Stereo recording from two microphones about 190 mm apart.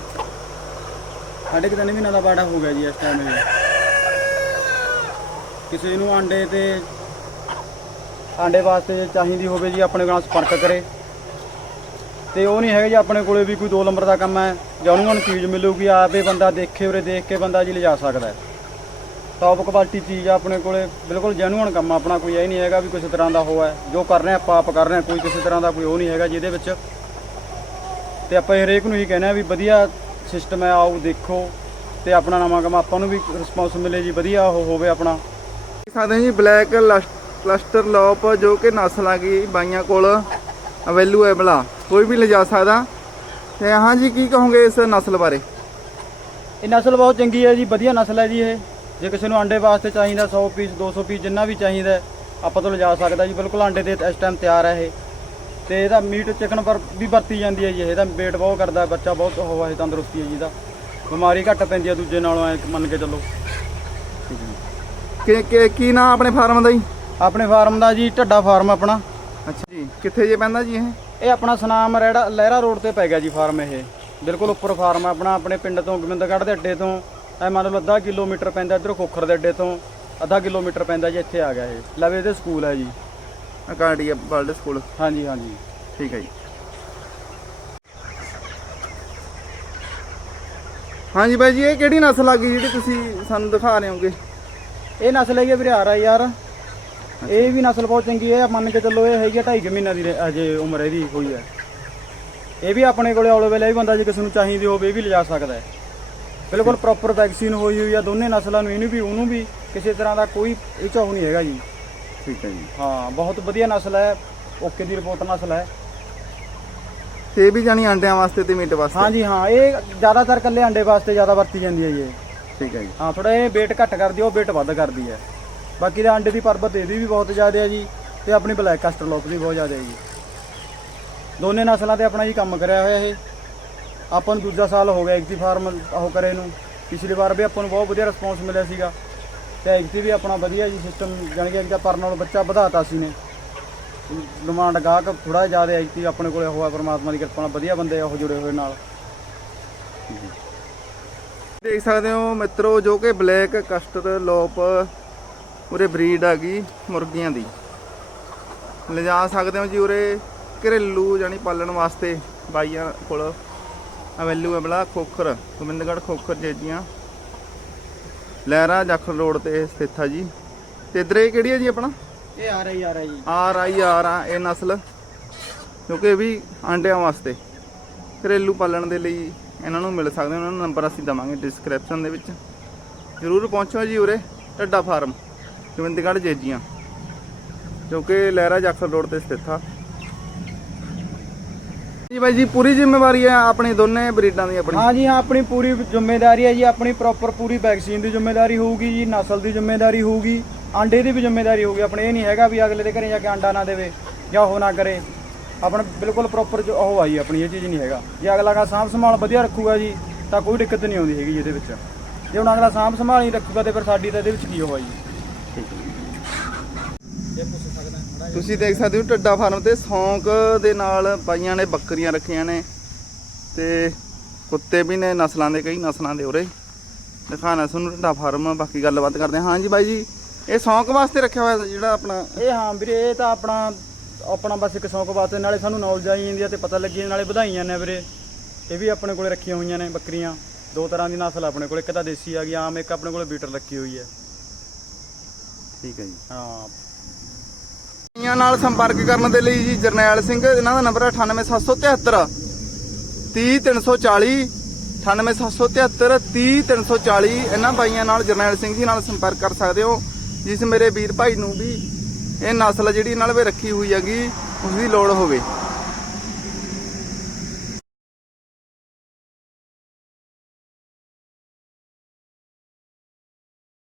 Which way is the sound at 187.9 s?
10° left (ahead or behind).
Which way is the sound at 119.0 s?
15° right (ahead or behind).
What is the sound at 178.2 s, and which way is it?
Speech, 5° left (ahead or behind).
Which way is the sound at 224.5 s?
Centre (ahead or behind).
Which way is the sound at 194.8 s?
10° right (ahead or behind).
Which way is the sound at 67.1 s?
10° right (ahead or behind).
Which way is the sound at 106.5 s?
10° right (ahead or behind).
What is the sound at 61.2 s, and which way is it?
Speech, centre (ahead or behind).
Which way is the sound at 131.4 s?
10° right (ahead or behind).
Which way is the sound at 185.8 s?
10° right (ahead or behind).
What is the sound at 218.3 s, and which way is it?
Speech, centre (ahead or behind).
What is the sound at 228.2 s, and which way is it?
Speech, 5° left (ahead or behind).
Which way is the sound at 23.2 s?
Centre (ahead or behind).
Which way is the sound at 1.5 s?
75° left (ahead or behind).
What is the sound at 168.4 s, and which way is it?
Speech, centre (ahead or behind).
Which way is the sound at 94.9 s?
10° right (ahead or behind).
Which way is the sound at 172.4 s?
50° right (ahead or behind).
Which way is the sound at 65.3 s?
10° left (ahead or behind).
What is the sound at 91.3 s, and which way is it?
A man's voice, centre (ahead or behind).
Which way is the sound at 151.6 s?
Centre (ahead or behind).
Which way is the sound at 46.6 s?
10° right (ahead or behind).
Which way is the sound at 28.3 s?
Centre (ahead or behind).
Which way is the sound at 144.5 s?
15° right (ahead or behind).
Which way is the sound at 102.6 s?
10° right (ahead or behind).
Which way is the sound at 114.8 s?
15° right (ahead or behind).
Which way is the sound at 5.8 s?
70° left (ahead or behind).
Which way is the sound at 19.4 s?
5° right (ahead or behind).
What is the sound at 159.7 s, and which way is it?
Speech, centre (ahead or behind).